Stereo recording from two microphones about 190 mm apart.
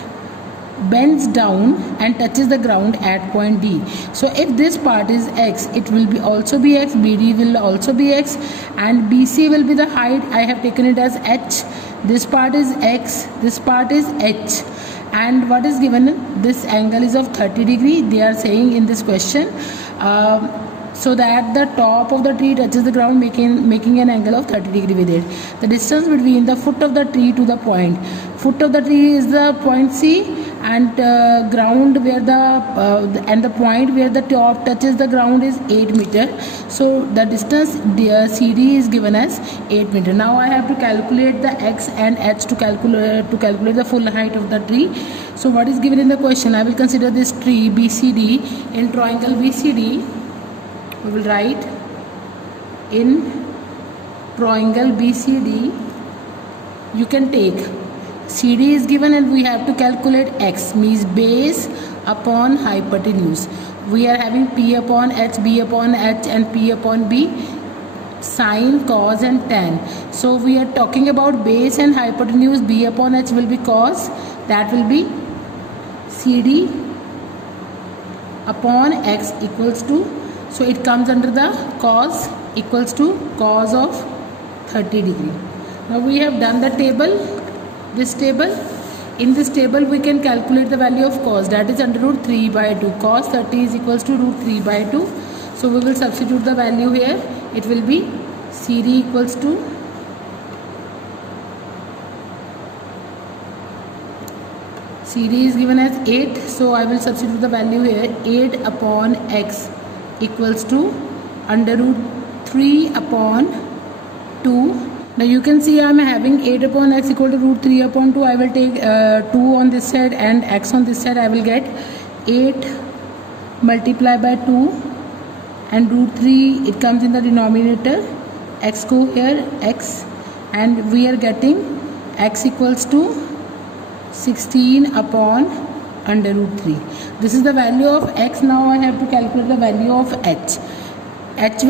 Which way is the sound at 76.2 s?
60° right (ahead or behind).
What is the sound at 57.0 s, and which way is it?
A woman's voice, 65° right (ahead or behind).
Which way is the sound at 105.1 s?
65° right (ahead or behind).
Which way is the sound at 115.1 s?
60° right (ahead or behind).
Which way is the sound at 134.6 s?
60° right (ahead or behind).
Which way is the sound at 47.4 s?
60° right (ahead or behind).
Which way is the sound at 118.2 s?
60° right (ahead or behind).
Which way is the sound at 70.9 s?
65° right (ahead or behind).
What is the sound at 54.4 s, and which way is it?
A woman's voice, 60° right (ahead or behind).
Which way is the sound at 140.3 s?
65° right (ahead or behind).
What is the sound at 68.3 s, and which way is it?
A woman's voice, 60° right (ahead or behind).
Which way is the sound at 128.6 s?
55° right (ahead or behind).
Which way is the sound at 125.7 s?
55° right (ahead or behind).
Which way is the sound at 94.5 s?
60° right (ahead or behind).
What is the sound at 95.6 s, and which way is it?
A woman's voice, 60° right (ahead or behind).